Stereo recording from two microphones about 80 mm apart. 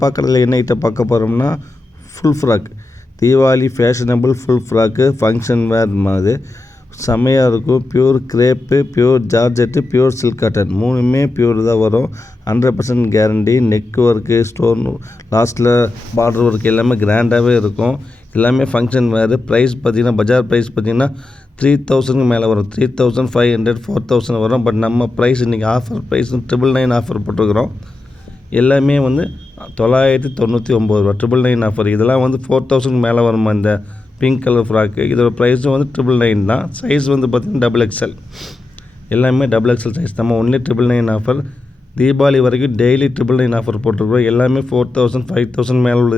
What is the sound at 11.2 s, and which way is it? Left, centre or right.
Speech, left.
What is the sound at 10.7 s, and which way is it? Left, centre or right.
A man's voice, centre.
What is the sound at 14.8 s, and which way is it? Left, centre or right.
Speech, left.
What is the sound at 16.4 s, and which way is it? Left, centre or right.
A man's voice, centre.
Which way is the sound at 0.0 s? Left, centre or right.
Left.